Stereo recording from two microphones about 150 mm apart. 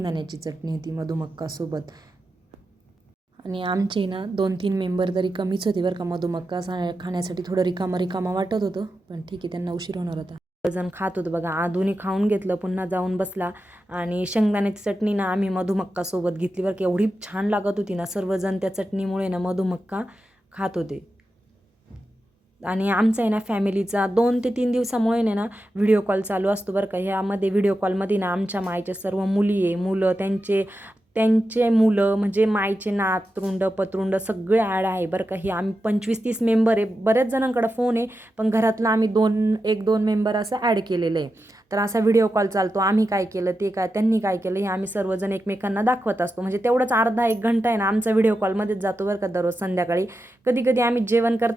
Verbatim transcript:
शेंगदाण्याची चटणी होती मधुमक्कासोबत. आणि आमचे ना दोन तीन मेंबर तरी कमीच होते बरं का. मधुमक्का खाण्यासाठी थोडं रिकामा रिकामा वाटत होतं, पण ठीक आहे, त्यांना उशीर होणार होता. जण खात होतं बघा. आधुनी खाऊन घेतलं, पुन्हा जाऊन बसला. आणि शेंगदाण्याची चटणी ना आम्ही मधुमक्कासोबत घेतली बरं का. एवढी छान लागत होती ना, सर्वजण त्या चटणीमुळे ना मधुमक्का खात होते. आणि आमचा आहे ना फॅमिलीचा दोन ते तीन दिवसामुळे ना व्हिडिओ कॉल चालू असतो बरं का. ह्यामध्ये व्हिडिओ कॉलमध्ये ना आमच्या मायच्या सर्व मुली आहे, मुलं, त्यांचे त्यांचे मुलं म्हणजे मायचे नातरुंड पतरुंड सगळे ॲड आहे बरं का. हे आम्ही पंचवीस तीस मेंबर आहे. बऱ्याच जणांकडे फोन आहे, पण घरातला आम्ही दोन एक दोन मेंबर असं ॲड केलेलं आहे. तर असा व्हिडिओ कॉल चालतो. आम्ही काय केलं, ते काय त्यांनी काय केलं, हे आम्ही सर्वजण एकमेकांना दाखवत असतो. म्हणजे तेवढंच अर्धा एक घंटा आहे ना आमचा व्हिडिओ कॉलमध्येच जातो बरं का दररोज संध्याकाळी. कधी कधी आम्ही जेवण करता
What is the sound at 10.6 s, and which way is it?
Speech, 5° right (ahead or behind).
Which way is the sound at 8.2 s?
20° right (ahead or behind).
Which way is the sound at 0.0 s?
30° right (ahead or behind).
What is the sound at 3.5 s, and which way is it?
A woman's voice, 35° right (ahead or behind).